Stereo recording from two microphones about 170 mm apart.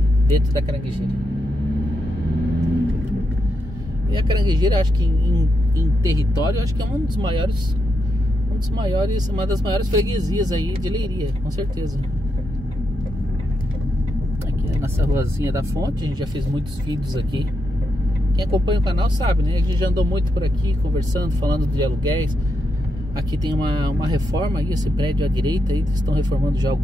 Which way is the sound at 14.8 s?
15° right (ahead or behind).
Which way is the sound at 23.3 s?
25° right (ahead or behind).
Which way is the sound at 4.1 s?
25° right (ahead or behind).